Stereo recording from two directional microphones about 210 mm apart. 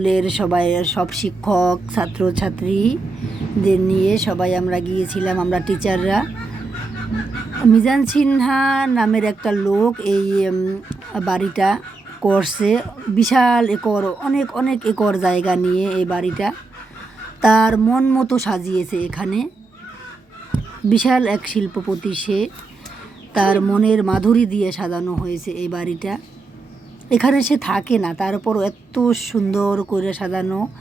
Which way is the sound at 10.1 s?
20° right (ahead or behind).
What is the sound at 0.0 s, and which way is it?
Speech, 5° right (ahead or behind).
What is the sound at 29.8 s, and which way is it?
Speech, 5° right (ahead or behind).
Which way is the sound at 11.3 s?
5° right (ahead or behind).